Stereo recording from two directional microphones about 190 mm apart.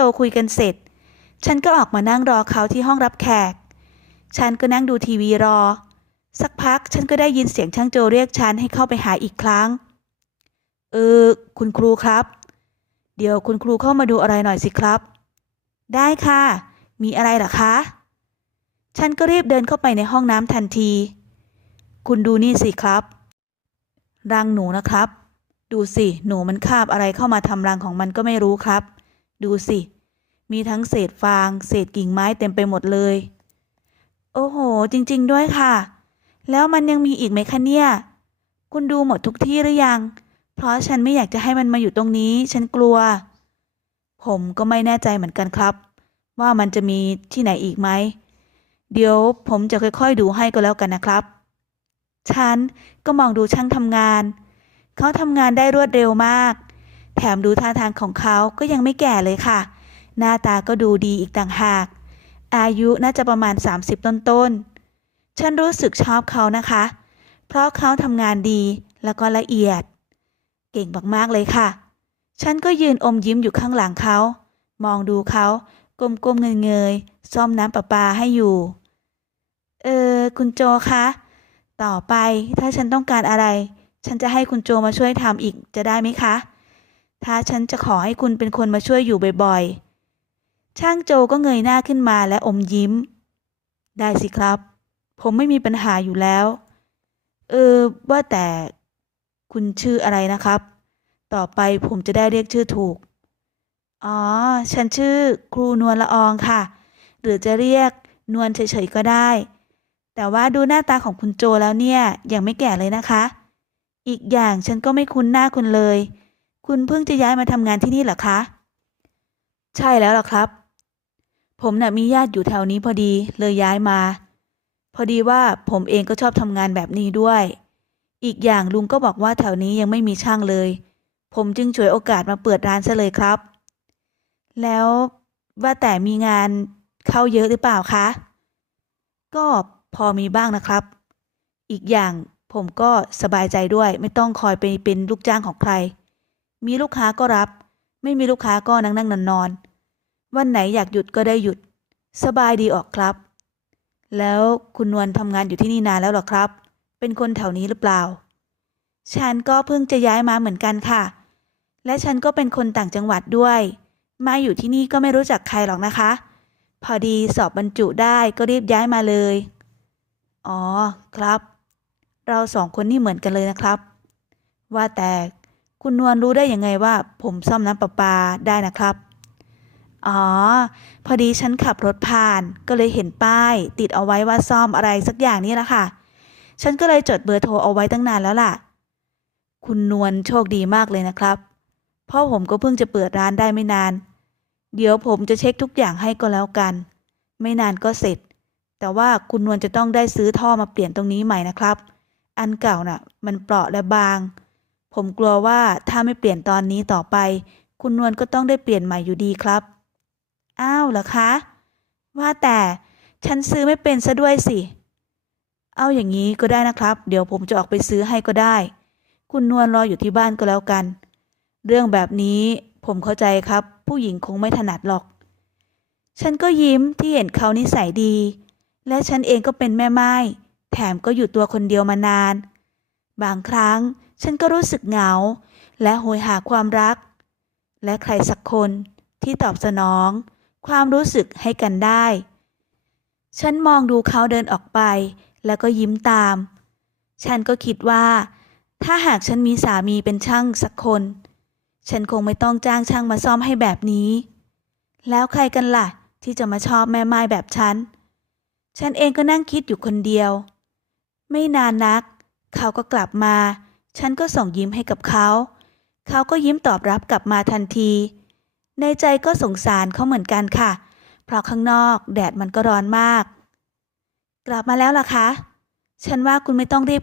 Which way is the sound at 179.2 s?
40° left (ahead or behind).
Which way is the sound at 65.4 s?
35° left (ahead or behind).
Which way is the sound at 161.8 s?
35° left (ahead or behind).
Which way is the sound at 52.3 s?
40° left (ahead or behind).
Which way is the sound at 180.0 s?
35° left (ahead or behind).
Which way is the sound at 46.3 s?
40° left (ahead or behind).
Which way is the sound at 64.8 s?
35° left (ahead or behind).